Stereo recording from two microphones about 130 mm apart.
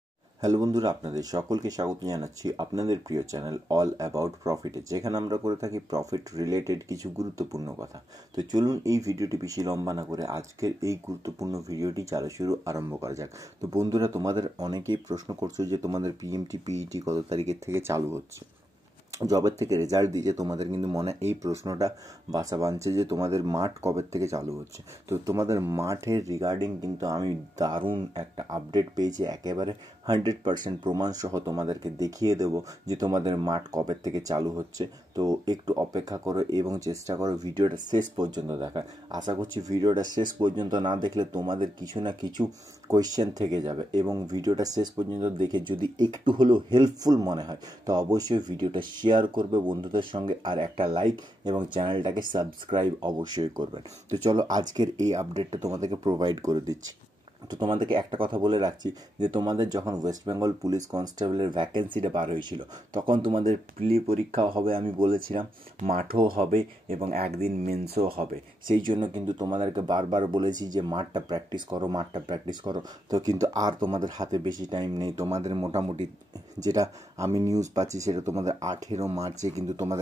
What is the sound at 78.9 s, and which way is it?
Speech, 55° right (ahead or behind).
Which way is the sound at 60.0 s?
30° right (ahead or behind).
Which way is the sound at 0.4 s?
30° right (ahead or behind).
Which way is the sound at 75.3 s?
55° right (ahead or behind).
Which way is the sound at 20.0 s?
30° right (ahead or behind).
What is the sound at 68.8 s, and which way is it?
Speech, 40° right (ahead or behind).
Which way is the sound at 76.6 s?
25° right (ahead or behind).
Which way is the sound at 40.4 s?
35° right (ahead or behind).